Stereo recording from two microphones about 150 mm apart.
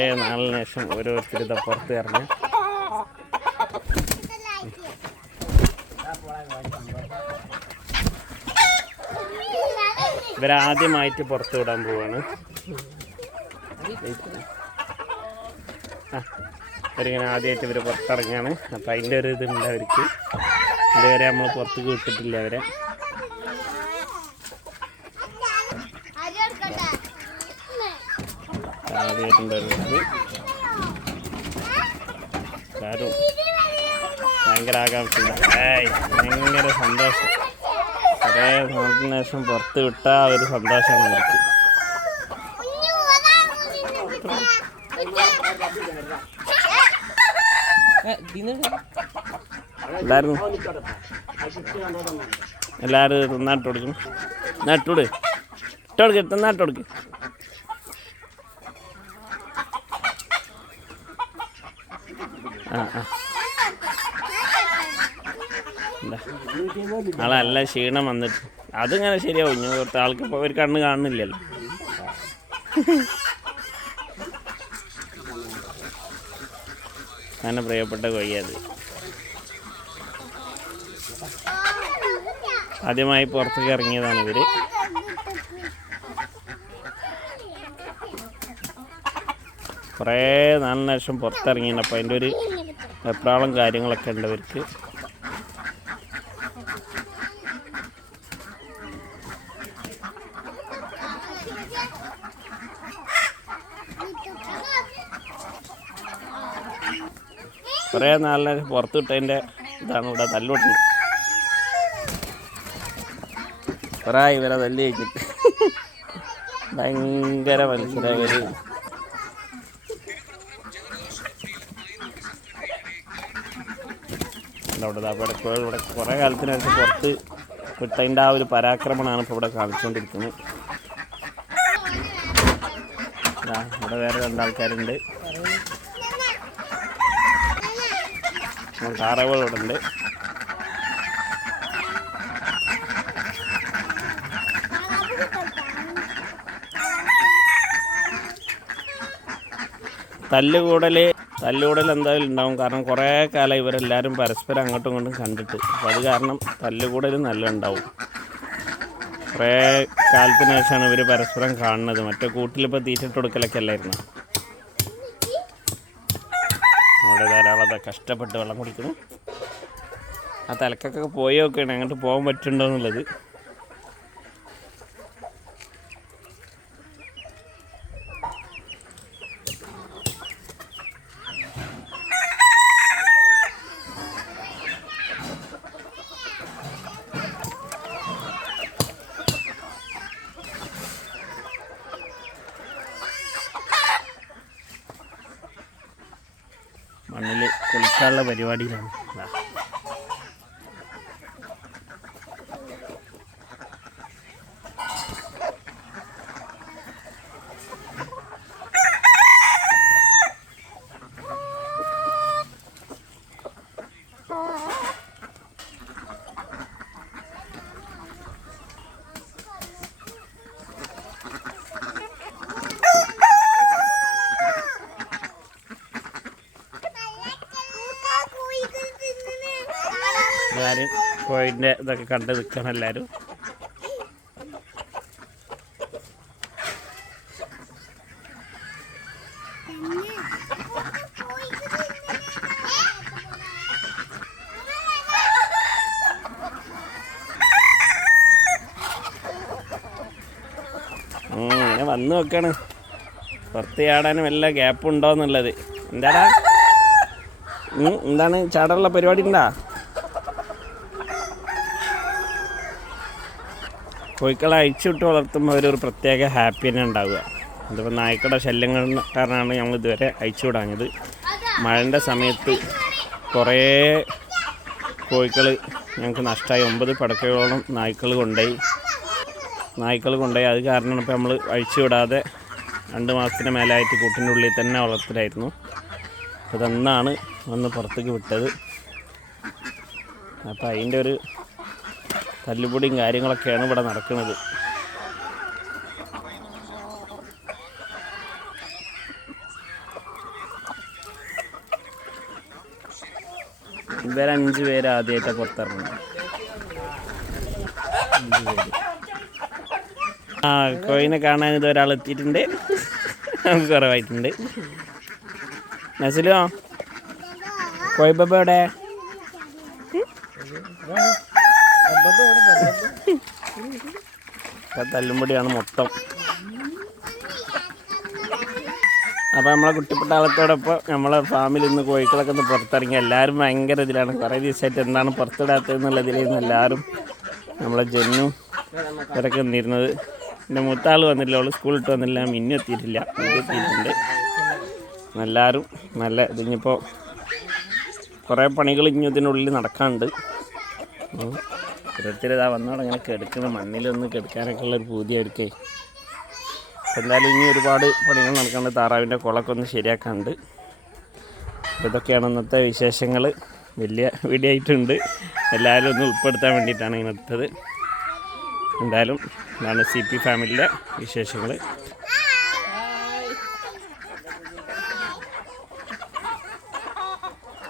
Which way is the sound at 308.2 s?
25° right (ahead or behind).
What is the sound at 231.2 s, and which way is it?
Speech, 15° right (ahead or behind).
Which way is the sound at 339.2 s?
15° right (ahead or behind).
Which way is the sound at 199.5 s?
5° left (ahead or behind).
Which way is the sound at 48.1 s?
55° right (ahead or behind).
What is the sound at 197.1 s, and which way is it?
Chicken, 10° right (ahead or behind).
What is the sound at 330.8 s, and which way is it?
A man's voice, 5° right (ahead or behind).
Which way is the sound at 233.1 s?
40° left (ahead or behind).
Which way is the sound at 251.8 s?
15° right (ahead or behind).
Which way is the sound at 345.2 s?
15° right (ahead or behind).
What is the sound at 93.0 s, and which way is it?
Speech, 15° right (ahead or behind).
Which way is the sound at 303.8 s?
20° right (ahead or behind).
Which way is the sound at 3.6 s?
Centre (ahead or behind).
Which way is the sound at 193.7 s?
15° right (ahead or behind).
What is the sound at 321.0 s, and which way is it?
Crowing, 35° left (ahead or behind).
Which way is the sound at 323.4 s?
15° left (ahead or behind).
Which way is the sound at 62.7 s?
5° right (ahead or behind).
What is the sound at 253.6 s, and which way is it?
A man's voice, 10° right (ahead or behind).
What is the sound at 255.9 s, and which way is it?
Chicken, 15° right (ahead or behind).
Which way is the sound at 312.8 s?
20° left (ahead or behind).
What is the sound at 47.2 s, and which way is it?
Chicken, 10° left (ahead or behind).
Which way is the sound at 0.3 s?
10° right (ahead or behind).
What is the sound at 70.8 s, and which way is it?
Speech, 10° right (ahead or behind).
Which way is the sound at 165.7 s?
35° left (ahead or behind).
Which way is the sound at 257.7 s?
20° right (ahead or behind).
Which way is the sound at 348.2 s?
15° right (ahead or behind).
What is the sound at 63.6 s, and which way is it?
Chicken, 30° left (ahead or behind).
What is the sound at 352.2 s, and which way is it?
Speech, 20° right (ahead or behind).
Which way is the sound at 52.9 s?
10° right (ahead or behind).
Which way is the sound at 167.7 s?
5° right (ahead or behind).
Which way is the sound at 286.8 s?
10° right (ahead or behind).